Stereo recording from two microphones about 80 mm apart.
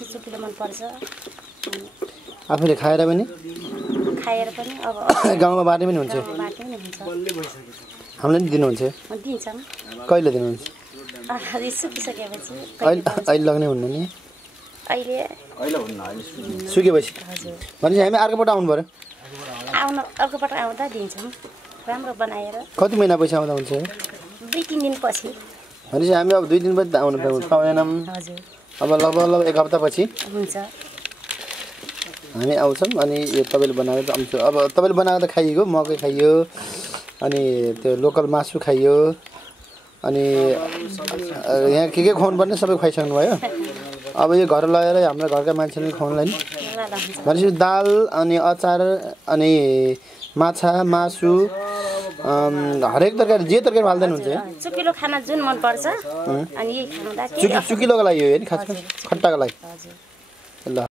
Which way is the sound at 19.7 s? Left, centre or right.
Right.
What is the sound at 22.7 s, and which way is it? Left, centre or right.
Speech, centre.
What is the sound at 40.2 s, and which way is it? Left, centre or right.
Speech, centre.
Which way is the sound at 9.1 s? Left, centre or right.
Right.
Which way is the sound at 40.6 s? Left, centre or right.
Centre.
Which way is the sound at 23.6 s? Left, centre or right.
Centre.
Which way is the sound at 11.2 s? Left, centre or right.
Right.